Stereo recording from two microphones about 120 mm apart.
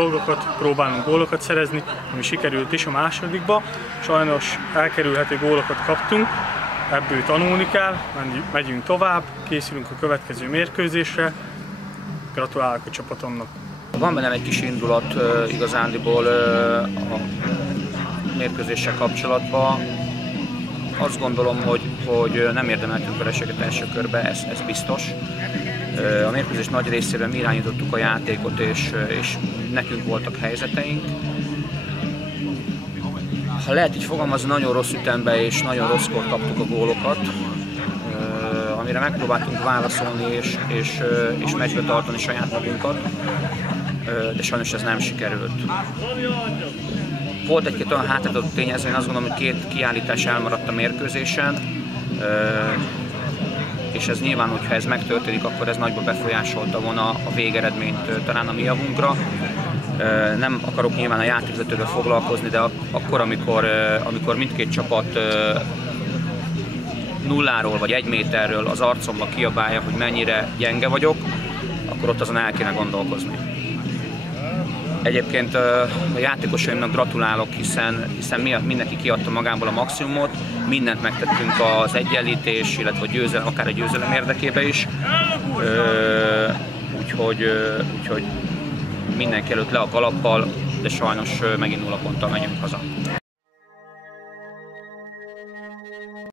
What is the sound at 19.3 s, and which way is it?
Speech, 5° left (ahead or behind).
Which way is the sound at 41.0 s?
15° left (ahead or behind).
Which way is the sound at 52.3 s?
5° left (ahead or behind).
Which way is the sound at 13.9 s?
Centre (ahead or behind).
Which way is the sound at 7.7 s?
Centre (ahead or behind).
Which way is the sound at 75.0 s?
5° left (ahead or behind).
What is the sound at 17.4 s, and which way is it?
Music, 45° left (ahead or behind).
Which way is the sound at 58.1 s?
5° left (ahead or behind).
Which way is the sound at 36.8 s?
20° left (ahead or behind).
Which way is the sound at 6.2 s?
30° left (ahead or behind).